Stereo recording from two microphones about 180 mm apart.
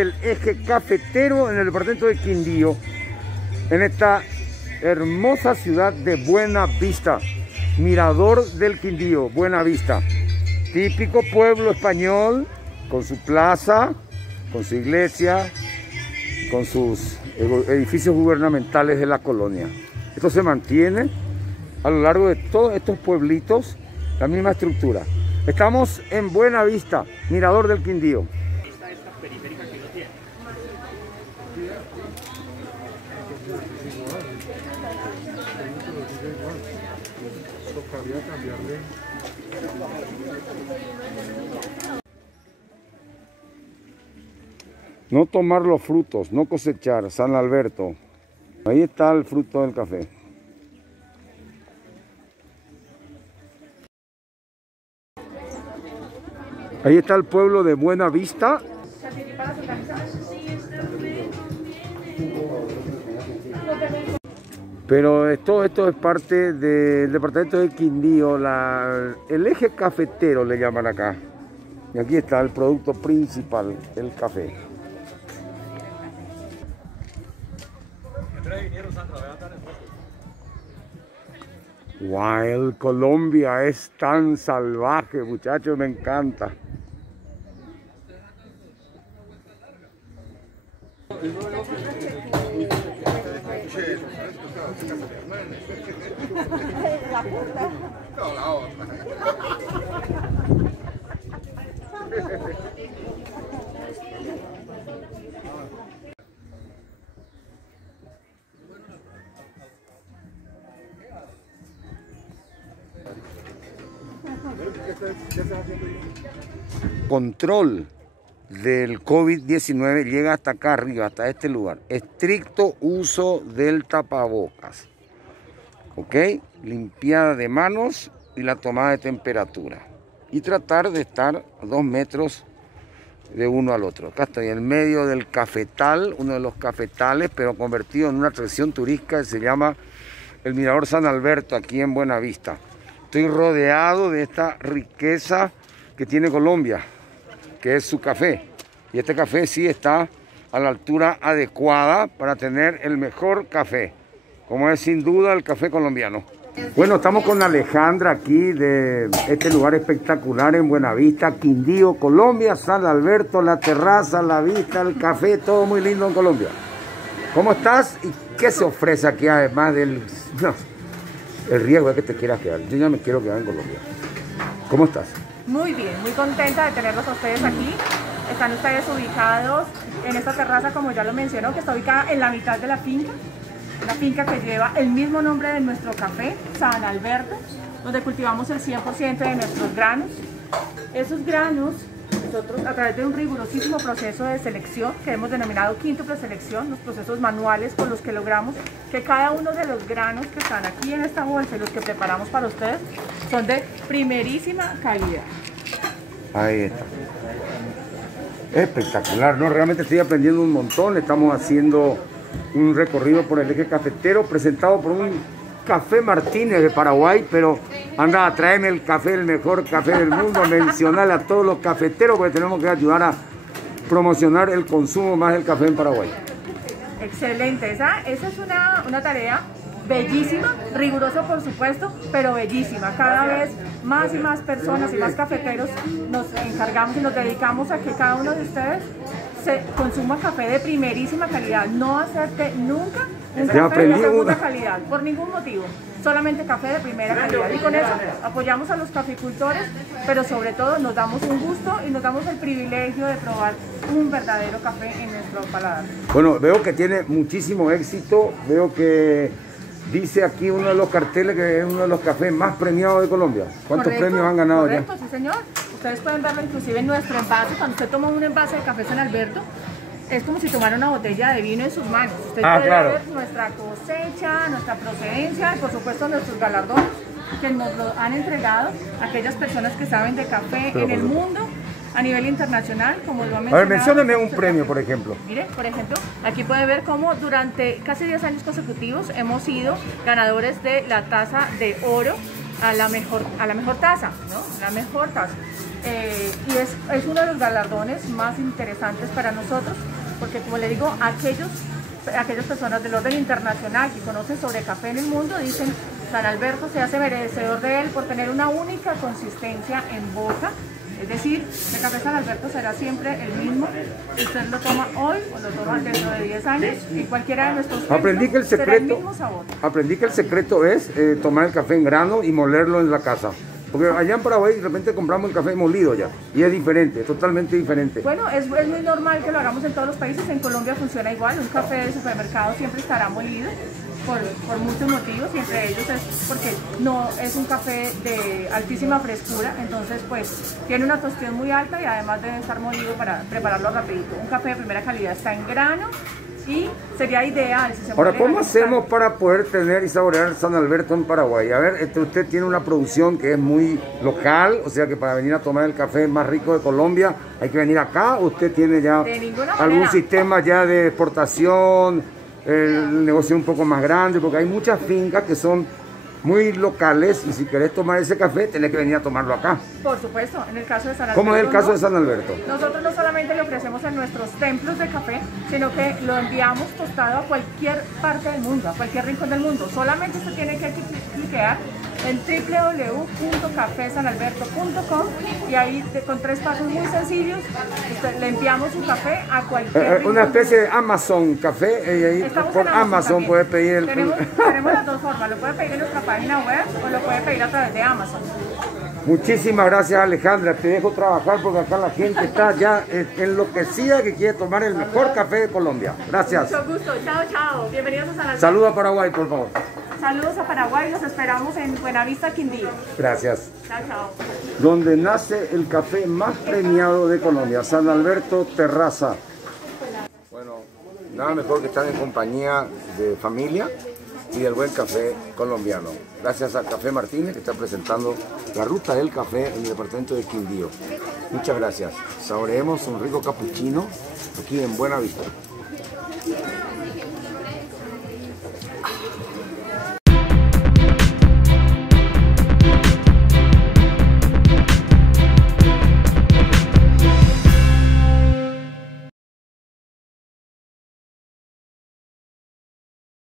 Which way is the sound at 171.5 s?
5° left (ahead or behind).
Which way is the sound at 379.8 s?
15° right (ahead or behind).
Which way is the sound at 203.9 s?
35° right (ahead or behind).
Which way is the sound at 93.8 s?
65° right (ahead or behind).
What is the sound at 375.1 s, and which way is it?
Speech, 15° right (ahead or behind).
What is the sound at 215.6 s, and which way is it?
Speech, 5° right (ahead or behind).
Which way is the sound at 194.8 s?
5° right (ahead or behind).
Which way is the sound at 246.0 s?
15° right (ahead or behind).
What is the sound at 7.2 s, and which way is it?
Music, 40° right (ahead or behind).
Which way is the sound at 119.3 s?
10° right (ahead or behind).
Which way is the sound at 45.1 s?
Centre (ahead or behind).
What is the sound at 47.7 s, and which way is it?
Speech, centre (ahead or behind).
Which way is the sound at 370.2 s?
15° right (ahead or behind).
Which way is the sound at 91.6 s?
55° right (ahead or behind).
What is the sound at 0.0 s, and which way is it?
Speech, 5° right (ahead or behind).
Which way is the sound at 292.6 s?
50° right (ahead or behind).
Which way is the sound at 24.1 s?
Centre (ahead or behind).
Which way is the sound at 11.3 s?
5° right (ahead or behind).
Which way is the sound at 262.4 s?
15° left (ahead or behind).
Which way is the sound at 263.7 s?
Centre (ahead or behind).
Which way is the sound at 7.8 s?
5° left (ahead or behind).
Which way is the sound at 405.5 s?
5° left (ahead or behind).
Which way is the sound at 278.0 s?
20° right (ahead or behind).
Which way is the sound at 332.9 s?
20° right (ahead or behind).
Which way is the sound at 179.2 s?
5° right (ahead or behind).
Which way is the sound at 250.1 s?
15° right (ahead or behind).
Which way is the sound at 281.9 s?
50° right (ahead or behind).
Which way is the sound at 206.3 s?
Centre (ahead or behind).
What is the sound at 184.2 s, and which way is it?
A woman's voice, 15° right (ahead or behind).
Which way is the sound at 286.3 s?
55° right (ahead or behind).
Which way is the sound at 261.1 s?
5° left (ahead or behind).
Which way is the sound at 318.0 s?
5° left (ahead or behind).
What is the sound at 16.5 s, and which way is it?
Speech, centre (ahead or behind).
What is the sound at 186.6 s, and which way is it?
A woman's voice, 20° left (ahead or behind).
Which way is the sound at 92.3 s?
30° right (ahead or behind).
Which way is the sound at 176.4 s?
10° right (ahead or behind).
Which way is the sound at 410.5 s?
5° right (ahead or behind).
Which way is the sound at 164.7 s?
5° left (ahead or behind).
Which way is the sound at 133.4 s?
5° right (ahead or behind).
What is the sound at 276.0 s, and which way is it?
Speech, 15° right (ahead or behind).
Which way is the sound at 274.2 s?
10° right (ahead or behind).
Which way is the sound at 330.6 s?
15° right (ahead or behind).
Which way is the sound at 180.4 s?
15° right (ahead or behind).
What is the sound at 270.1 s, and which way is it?
Speech, 55° right (ahead or behind).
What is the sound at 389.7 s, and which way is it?
Speech, 5° left (ahead or behind).